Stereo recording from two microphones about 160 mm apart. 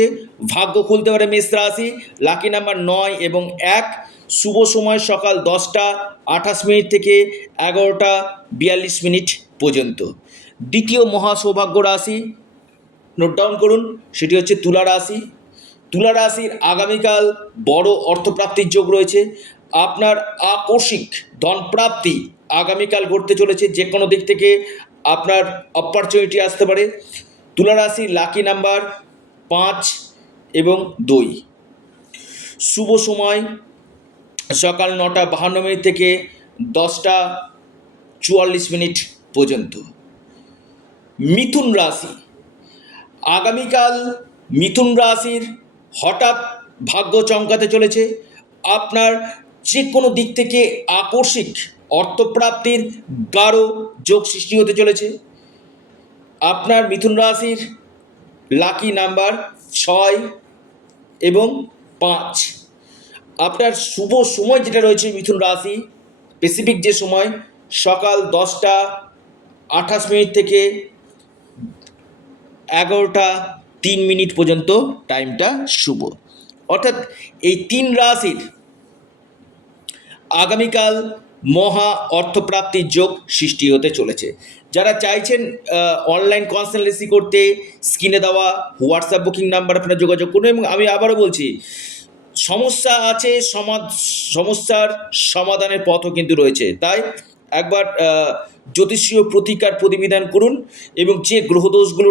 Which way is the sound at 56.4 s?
55° left (ahead or behind).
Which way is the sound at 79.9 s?
50° left (ahead or behind).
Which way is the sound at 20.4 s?
50° left (ahead or behind).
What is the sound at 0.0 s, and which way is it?
Speech, 45° left (ahead or behind).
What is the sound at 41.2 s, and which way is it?
A man's voice, 50° left (ahead or behind).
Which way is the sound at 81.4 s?
45° left (ahead or behind).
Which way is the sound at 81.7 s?
50° left (ahead or behind).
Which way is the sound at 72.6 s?
45° left (ahead or behind).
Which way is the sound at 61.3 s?
50° left (ahead or behind).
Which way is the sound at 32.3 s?
45° left (ahead or behind).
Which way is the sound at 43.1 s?
50° left (ahead or behind).